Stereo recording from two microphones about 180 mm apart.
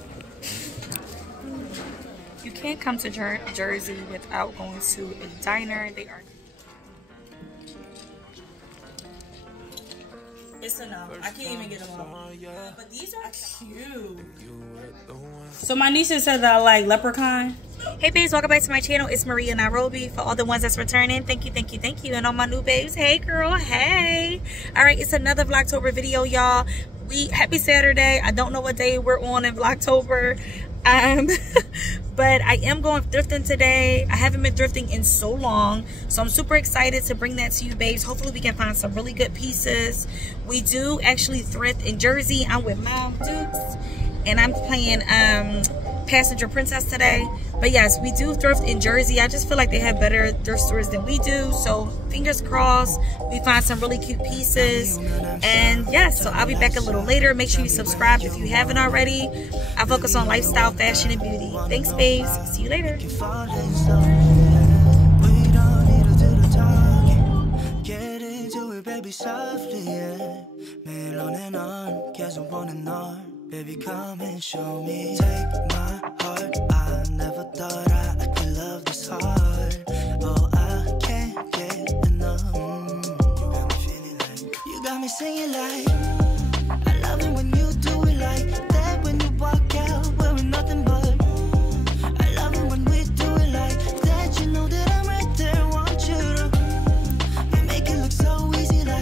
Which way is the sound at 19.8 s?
Centre (ahead or behind).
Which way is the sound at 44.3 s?
5° right (ahead or behind).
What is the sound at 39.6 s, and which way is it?
A woman's voice, 5° right (ahead or behind).